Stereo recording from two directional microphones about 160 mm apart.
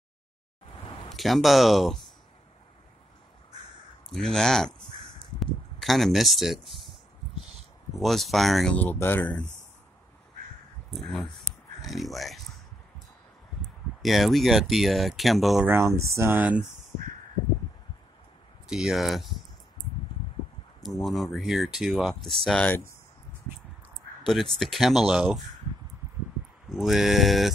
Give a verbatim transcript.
Kembo. Look at that. Kind of missed it. It was firing a little better. Anyway. Yeah, we got the uh, Kembo around the sun. The, uh, the one over here too off the side. But it's the Kemalo with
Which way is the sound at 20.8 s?
Centre (ahead or behind).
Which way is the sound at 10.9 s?
5° left (ahead or behind).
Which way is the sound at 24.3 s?
Centre (ahead or behind).